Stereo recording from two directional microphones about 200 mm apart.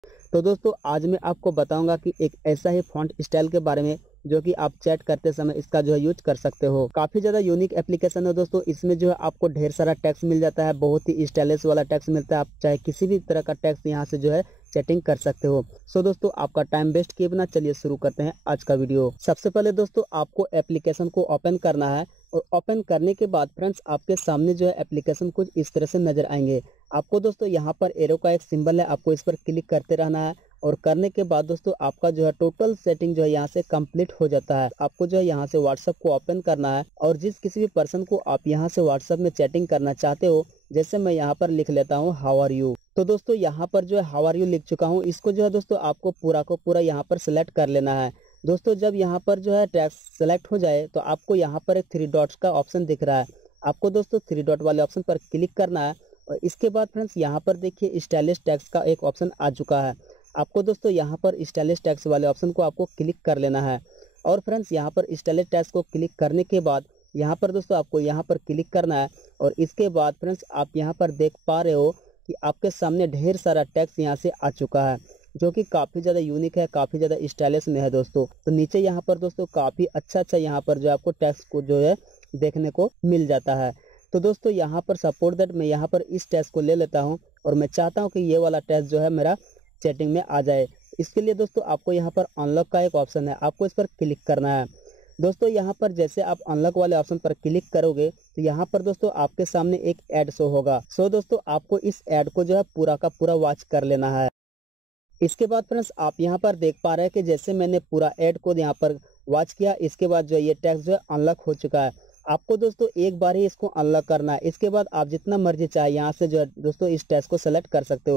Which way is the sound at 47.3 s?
35° right (ahead or behind).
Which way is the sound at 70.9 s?
30° right (ahead or behind).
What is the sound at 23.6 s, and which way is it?
Speech, 25° right (ahead or behind).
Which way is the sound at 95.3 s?
35° right (ahead or behind).